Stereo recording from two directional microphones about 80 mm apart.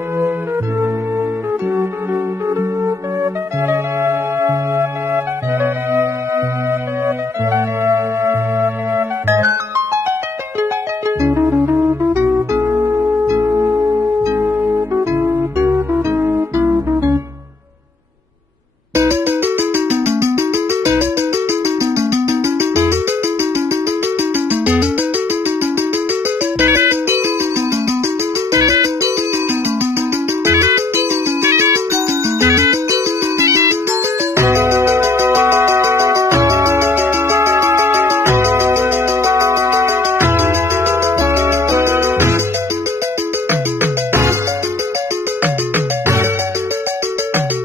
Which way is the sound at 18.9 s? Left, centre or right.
Right.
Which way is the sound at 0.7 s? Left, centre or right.
Right.